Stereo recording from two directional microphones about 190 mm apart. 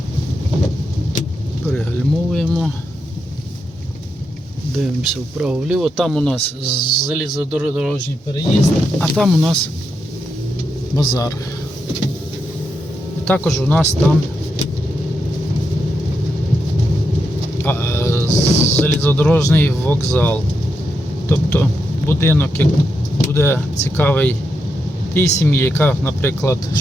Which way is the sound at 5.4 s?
5° right (ahead or behind).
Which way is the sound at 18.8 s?
10° left (ahead or behind).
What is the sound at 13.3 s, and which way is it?
Speech, 10° left (ahead or behind).